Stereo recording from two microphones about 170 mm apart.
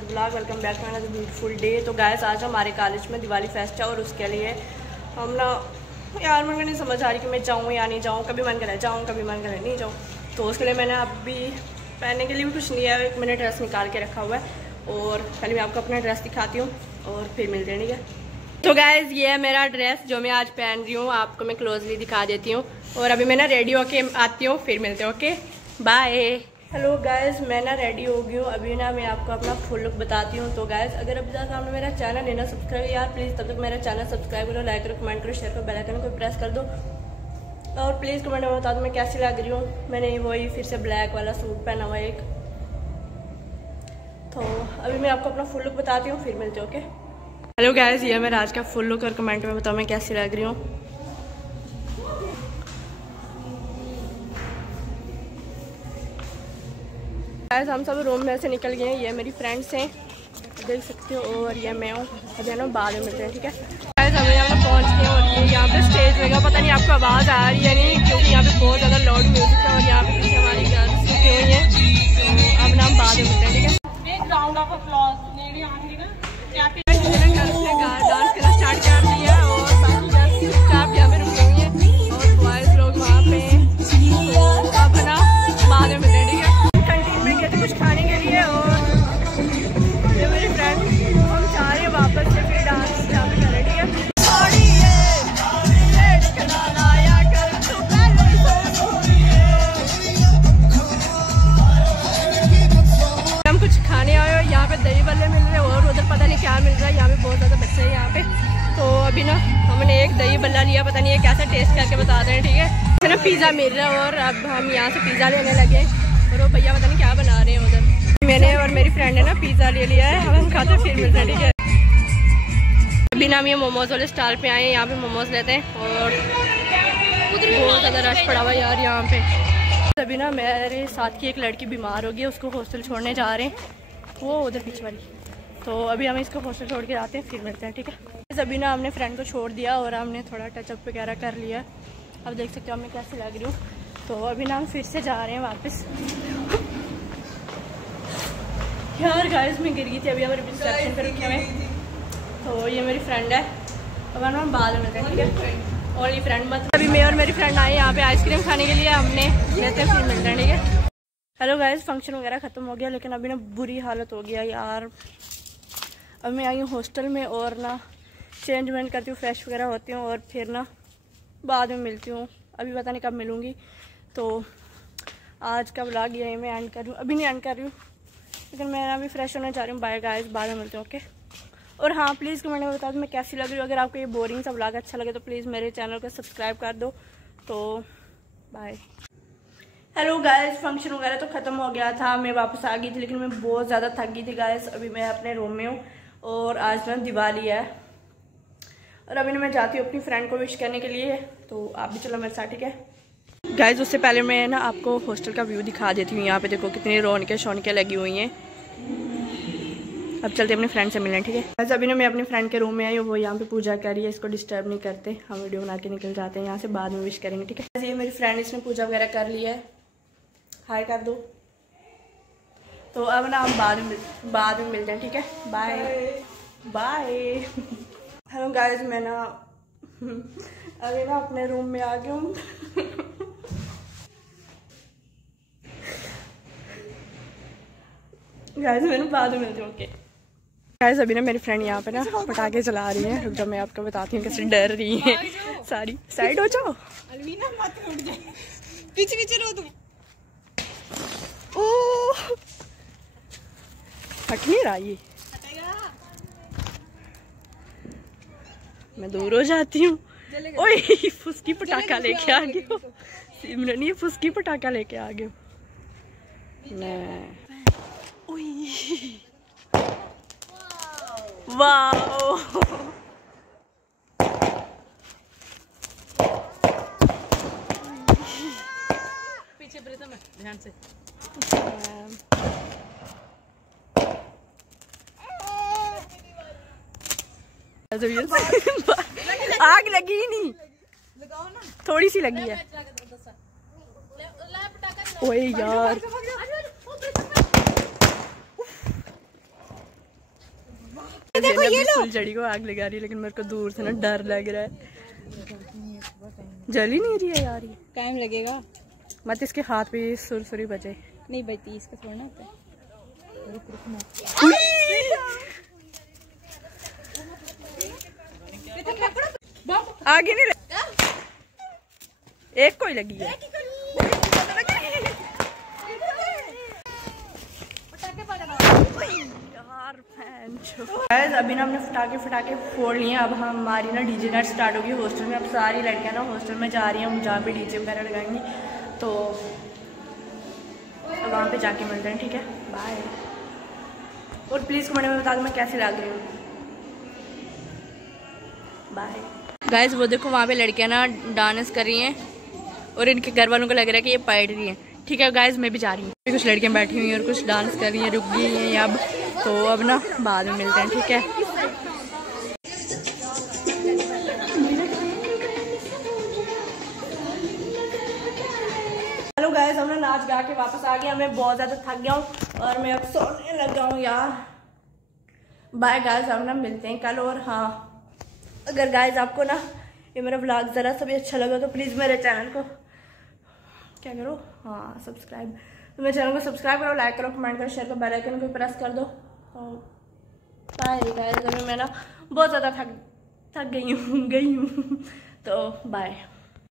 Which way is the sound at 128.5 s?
25° right (ahead or behind).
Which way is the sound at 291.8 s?
10° right (ahead or behind).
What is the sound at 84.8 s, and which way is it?
Music, centre (ahead or behind).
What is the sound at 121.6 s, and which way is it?
Music, 55° right (ahead or behind).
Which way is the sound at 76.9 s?
10° left (ahead or behind).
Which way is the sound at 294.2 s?
25° right (ahead or behind).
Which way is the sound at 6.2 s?
10° right (ahead or behind).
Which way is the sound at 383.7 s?
10° right (ahead or behind).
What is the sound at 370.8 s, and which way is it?
Speech, 20° right (ahead or behind).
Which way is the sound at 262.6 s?
20° right (ahead or behind).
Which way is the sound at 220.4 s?
30° right (ahead or behind).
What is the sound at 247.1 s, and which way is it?
A woman's voice, 65° right (ahead or behind).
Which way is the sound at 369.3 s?
15° right (ahead or behind).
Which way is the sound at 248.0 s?
85° right.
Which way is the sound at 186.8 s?
10° right (ahead or behind).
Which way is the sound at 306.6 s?
15° right (ahead or behind).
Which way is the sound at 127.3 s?
50° right (ahead or behind).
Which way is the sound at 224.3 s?
20° right (ahead or behind).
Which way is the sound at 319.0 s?
55° left (ahead or behind).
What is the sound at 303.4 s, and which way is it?
Speech, 10° right (ahead or behind).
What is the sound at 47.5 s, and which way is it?
A woman's voice, 5° left (ahead or behind).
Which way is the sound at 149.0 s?
5° right (ahead or behind).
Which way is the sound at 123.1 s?
5° right (ahead or behind).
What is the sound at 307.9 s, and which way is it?
Speech, 35° left (ahead or behind).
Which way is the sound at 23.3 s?
Centre (ahead or behind).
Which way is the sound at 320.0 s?
10° right (ahead or behind).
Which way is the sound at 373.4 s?
40° right (ahead or behind).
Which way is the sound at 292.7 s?
30° right (ahead or behind).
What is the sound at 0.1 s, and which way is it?
A woman's voice, 5° right (ahead or behind).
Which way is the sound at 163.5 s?
15° right (ahead or behind).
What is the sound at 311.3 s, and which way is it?
Speech, 30° left (ahead or behind).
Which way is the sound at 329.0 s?
10° right (ahead or behind).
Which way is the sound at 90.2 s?
10° right (ahead or behind).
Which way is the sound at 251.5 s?
5° right (ahead or behind).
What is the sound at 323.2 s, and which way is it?
Speech, 90° right.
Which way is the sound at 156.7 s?
15° right (ahead or behind).